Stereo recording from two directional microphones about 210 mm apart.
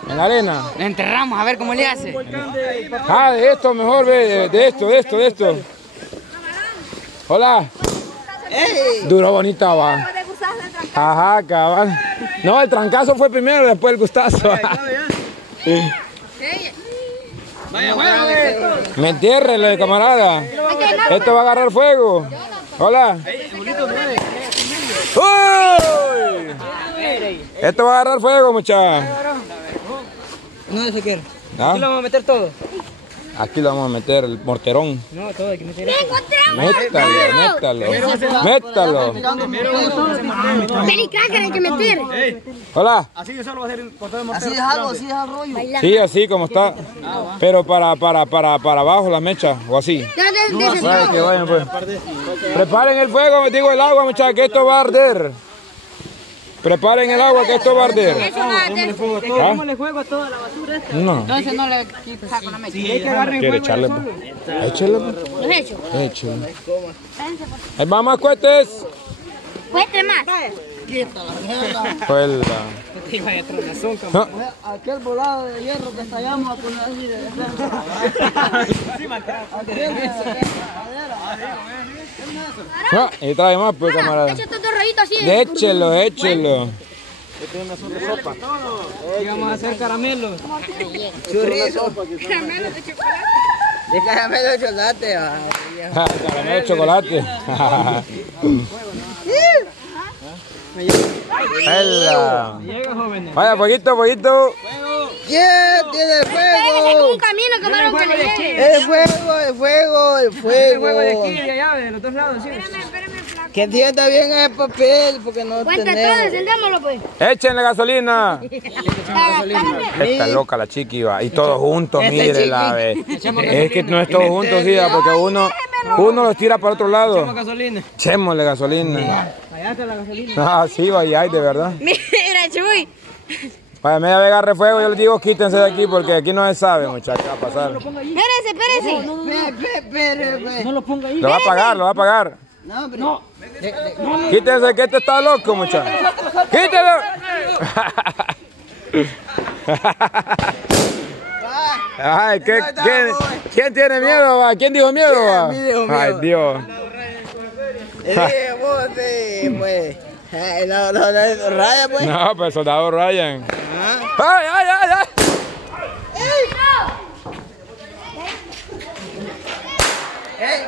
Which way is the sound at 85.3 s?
20° left (ahead or behind).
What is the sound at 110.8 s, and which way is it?
Speech, 60° left (ahead or behind).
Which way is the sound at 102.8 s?
30° left (ahead or behind).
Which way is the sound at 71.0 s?
30° right (ahead or behind).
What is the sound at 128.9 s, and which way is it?
Speech, 45° left (ahead or behind).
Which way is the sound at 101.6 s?
5° left (ahead or behind).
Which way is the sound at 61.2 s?
25° right (ahead or behind).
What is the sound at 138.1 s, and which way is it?
A woman's voice, 40° right (ahead or behind).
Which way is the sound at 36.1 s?
45° left (ahead or behind).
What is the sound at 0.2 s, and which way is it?
A man's voice, 25° left (ahead or behind).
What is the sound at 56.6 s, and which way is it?
A man's voice, 30° left (ahead or behind).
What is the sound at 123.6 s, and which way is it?
Speech, 10° left (ahead or behind).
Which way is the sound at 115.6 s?
45° right (ahead or behind).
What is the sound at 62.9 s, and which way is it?
Speech, 15° left (ahead or behind).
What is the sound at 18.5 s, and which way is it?
Speech, 40° left (ahead or behind).